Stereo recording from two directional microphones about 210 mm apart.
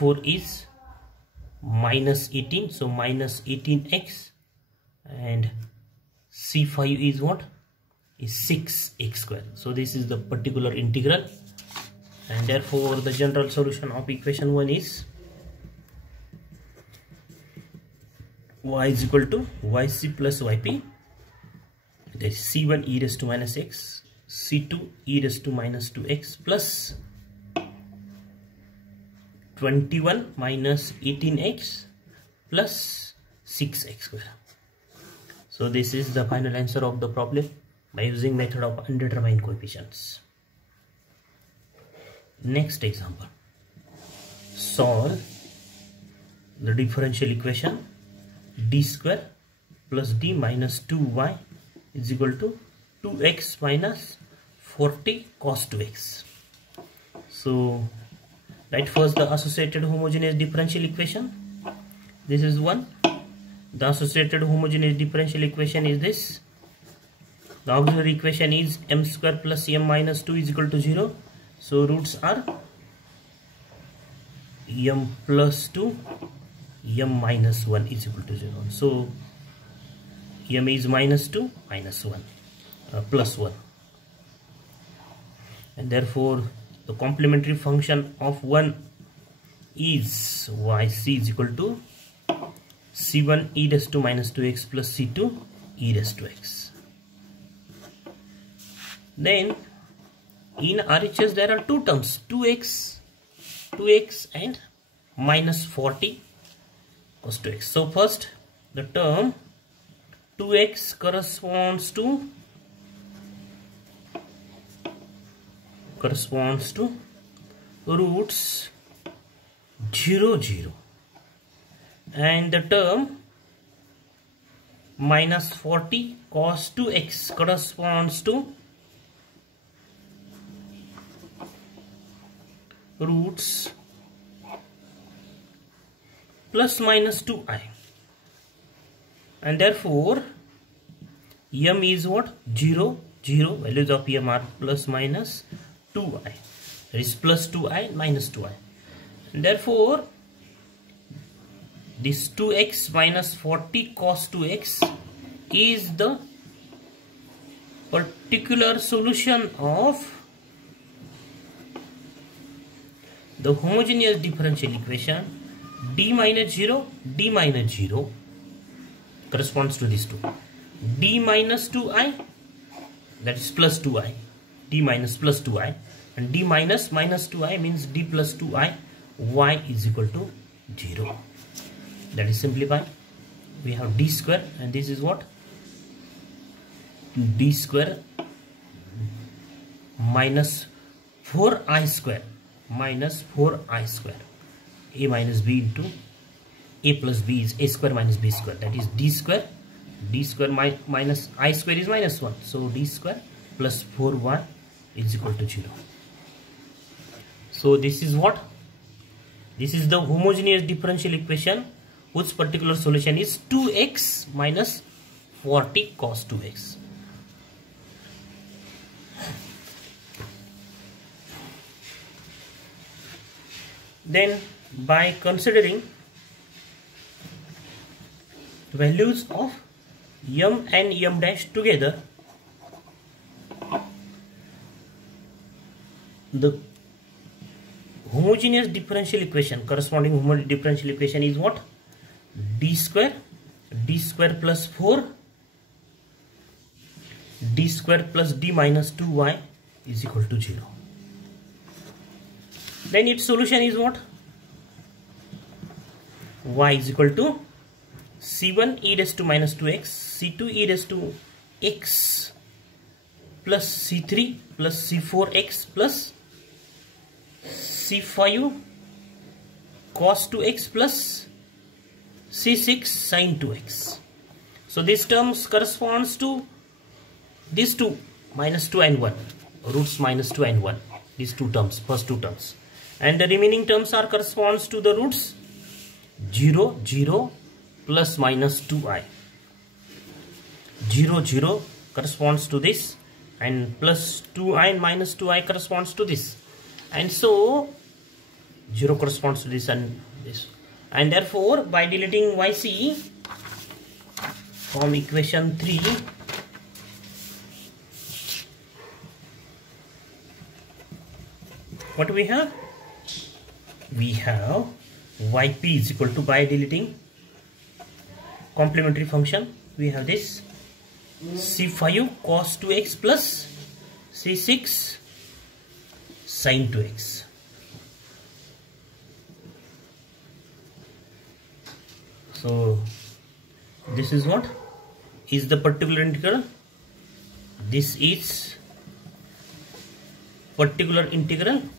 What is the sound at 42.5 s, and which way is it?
Speech, 45° left (ahead or behind).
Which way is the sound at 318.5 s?
50° left (ahead or behind).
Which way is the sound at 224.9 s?
50° left (ahead or behind).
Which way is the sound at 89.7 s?
45° left (ahead or behind).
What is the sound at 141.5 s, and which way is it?
Speech, 45° left (ahead or behind).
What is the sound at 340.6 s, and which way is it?
Speech, 50° left (ahead or behind).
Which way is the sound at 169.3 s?
45° left (ahead or behind).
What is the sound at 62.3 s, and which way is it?
A man's voice, 50° left (ahead or behind).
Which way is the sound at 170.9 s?
45° left (ahead or behind).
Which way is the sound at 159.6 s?
45° left (ahead or behind).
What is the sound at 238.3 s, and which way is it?
Speech, 45° left (ahead or behind).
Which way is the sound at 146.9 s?
45° left (ahead or behind).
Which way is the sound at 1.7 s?
45° left (ahead or behind).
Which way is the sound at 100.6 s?
45° left (ahead or behind).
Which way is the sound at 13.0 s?
45° left (ahead or behind).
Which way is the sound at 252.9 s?
50° left (ahead or behind).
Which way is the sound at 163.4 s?
50° left (ahead or behind).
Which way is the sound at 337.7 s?
50° left (ahead or behind).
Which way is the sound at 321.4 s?
50° left (ahead or behind).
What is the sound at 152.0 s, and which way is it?
Speech, 50° left (ahead or behind).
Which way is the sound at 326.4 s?
50° left (ahead or behind).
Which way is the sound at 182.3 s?
45° left (ahead or behind).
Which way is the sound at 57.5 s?
50° left (ahead or behind).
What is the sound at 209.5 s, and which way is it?
Speech, 40° left (ahead or behind).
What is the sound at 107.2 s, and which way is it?
Speech, 50° left (ahead or behind).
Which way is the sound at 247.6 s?
50° left (ahead or behind).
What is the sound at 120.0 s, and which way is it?
Speech, 50° left (ahead or behind).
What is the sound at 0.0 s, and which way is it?
Speech, 45° left (ahead or behind).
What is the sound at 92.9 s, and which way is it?
Speech, 45° left (ahead or behind).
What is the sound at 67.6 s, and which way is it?
A man's voice, 45° left (ahead or behind).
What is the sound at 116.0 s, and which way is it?
Speech, 45° left (ahead or behind).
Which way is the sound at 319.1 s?
50° left (ahead or behind).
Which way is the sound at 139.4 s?
45° left (ahead or behind).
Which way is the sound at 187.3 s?
45° left (ahead or behind).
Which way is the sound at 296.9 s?
40° left (ahead or behind).